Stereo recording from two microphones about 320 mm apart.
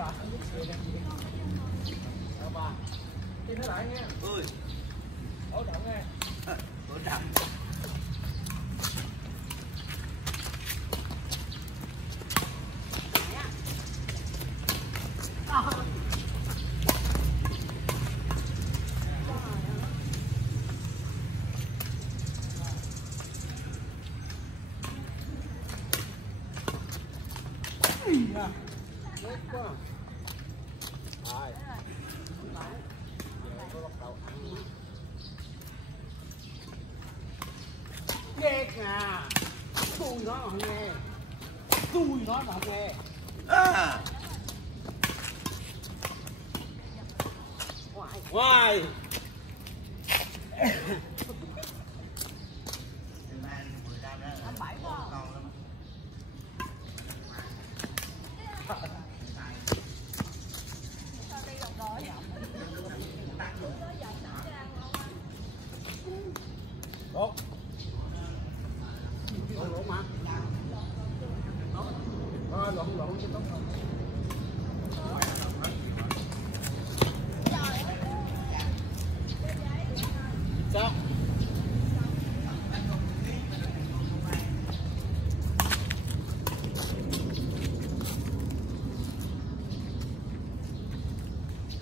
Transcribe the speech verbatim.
Bà tin nó lại nha. Ơi. Hỗ trợ nghe. À, hỗ trợ. Rất quá. Rồi. Giờ tôi bắt đầu ăn. Ghét à. Tôi nói mà không nghe. Tôi nói mà không nghe. À. Ngoài. Ngoài. Anh bảy quá. Tốt. Lộn lộn mà. Rồi lộn lộn cho tốt hơn. Sao?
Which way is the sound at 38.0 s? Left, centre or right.
Centre.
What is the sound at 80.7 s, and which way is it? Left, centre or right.
Vehicle, centre.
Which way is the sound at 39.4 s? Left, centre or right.
Centre.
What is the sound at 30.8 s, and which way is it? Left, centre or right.
Vehicle, centre.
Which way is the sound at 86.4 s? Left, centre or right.
Centre.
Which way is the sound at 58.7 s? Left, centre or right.
Centre.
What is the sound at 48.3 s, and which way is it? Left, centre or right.
Speech, centre.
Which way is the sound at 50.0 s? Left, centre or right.
Left.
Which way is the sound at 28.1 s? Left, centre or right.
Centre.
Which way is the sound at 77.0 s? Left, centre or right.
Centre.